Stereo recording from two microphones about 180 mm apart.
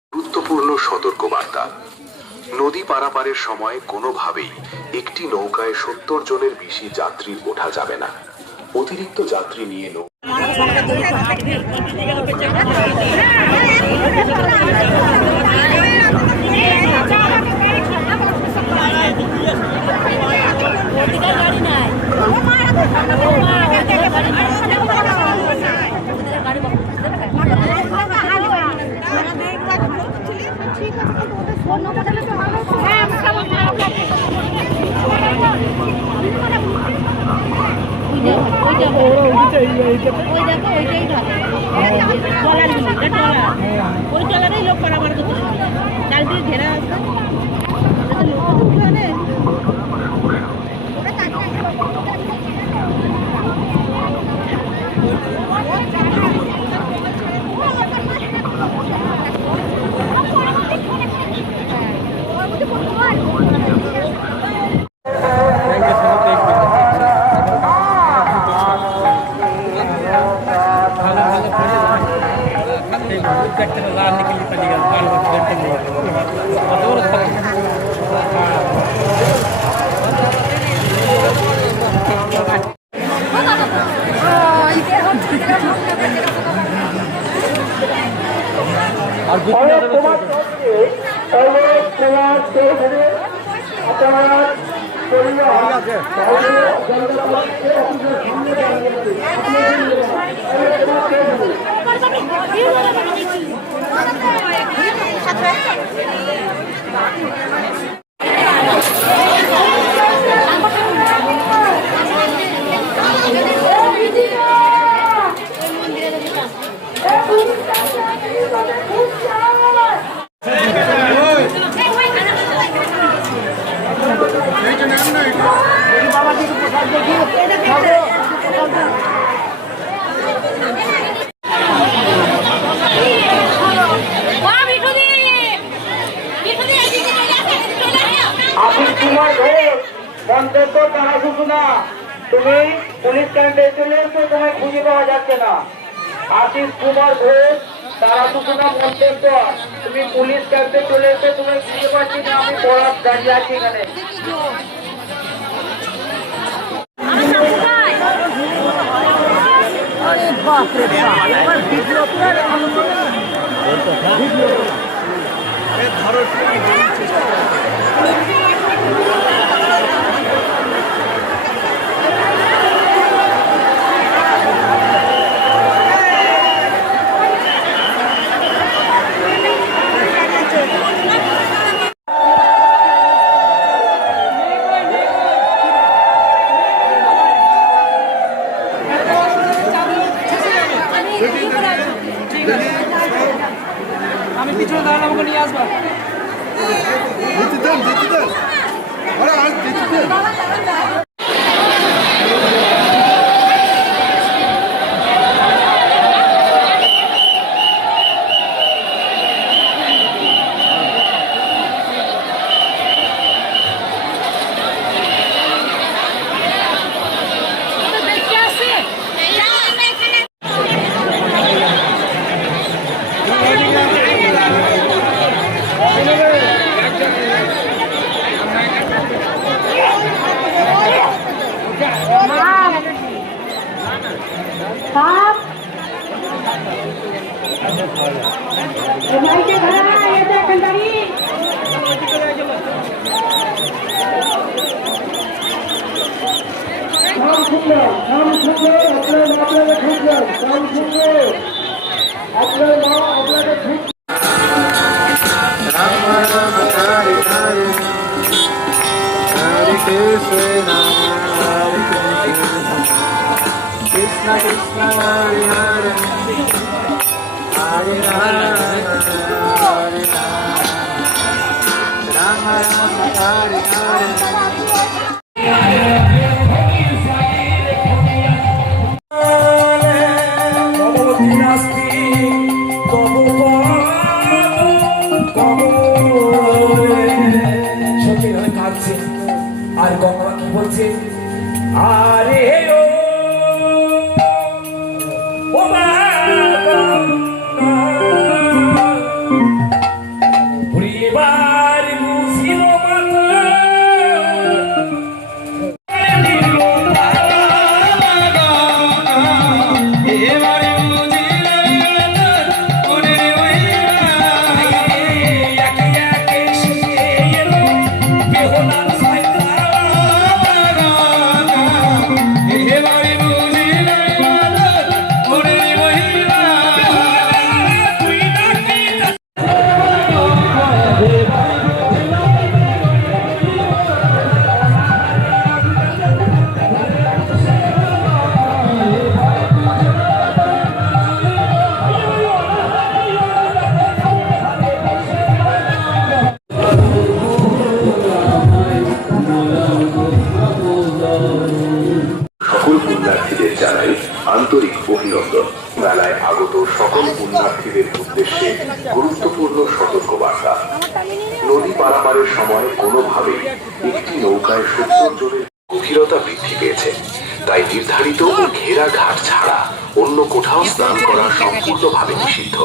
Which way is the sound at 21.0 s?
35° left (ahead or behind).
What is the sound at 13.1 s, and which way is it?
Speech, 45° left (ahead or behind).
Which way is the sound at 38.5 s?
45° right (ahead or behind).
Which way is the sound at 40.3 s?
45° right (ahead or behind).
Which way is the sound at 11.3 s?
45° left (ahead or behind).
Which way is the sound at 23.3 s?
35° left (ahead or behind).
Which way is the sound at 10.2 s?
45° left (ahead or behind).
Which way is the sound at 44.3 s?
40° right (ahead or behind).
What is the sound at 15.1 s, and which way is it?
Speech, 45° left (ahead or behind).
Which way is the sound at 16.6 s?
45° left (ahead or behind).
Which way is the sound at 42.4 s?
45° right (ahead or behind).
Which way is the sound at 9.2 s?
40° left (ahead or behind).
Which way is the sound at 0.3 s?
Centre (ahead or behind).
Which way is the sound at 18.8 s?
35° left (ahead or behind).